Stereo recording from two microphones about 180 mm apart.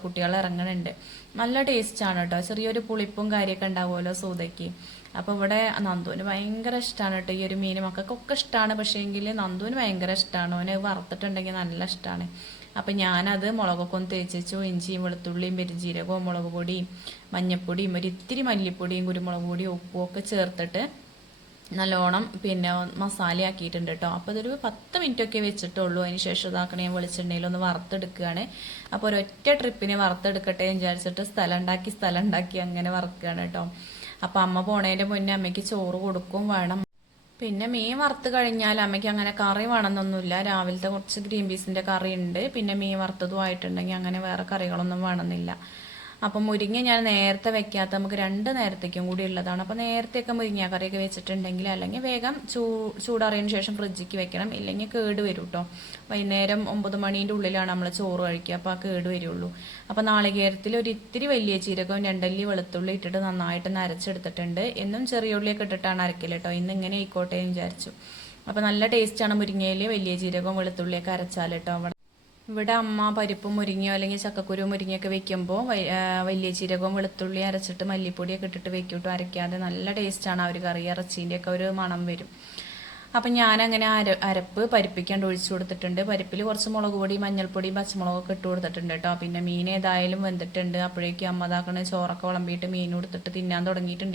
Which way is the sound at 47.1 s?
15° right (ahead or behind).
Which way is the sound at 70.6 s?
20° right (ahead or behind).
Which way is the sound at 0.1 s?
20° right (ahead or behind).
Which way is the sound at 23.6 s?
25° right (ahead or behind).